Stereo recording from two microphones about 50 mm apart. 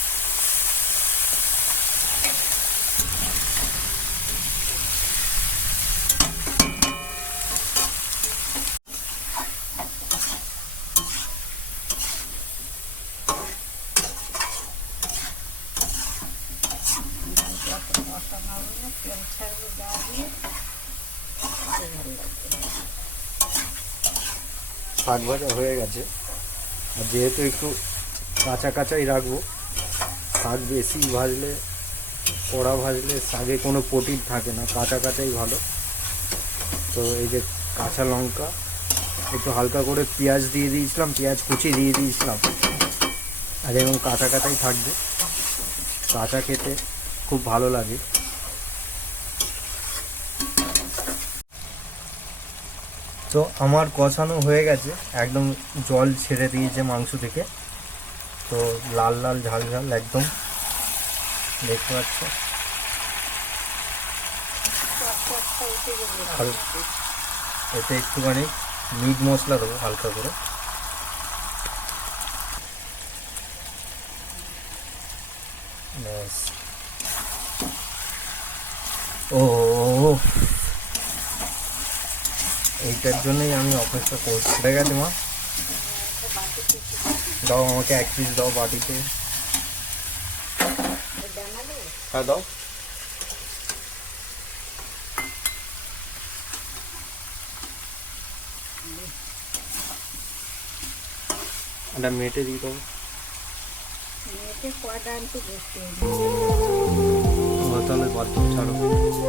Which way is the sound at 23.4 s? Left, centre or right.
Left.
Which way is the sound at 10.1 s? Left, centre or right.
Left.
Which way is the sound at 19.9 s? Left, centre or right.
Left.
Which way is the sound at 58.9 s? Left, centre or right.
Right.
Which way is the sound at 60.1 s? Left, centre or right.
Left.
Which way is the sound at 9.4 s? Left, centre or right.
Left.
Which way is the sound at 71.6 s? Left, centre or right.
Left.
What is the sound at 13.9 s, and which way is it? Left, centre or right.
Stir, left.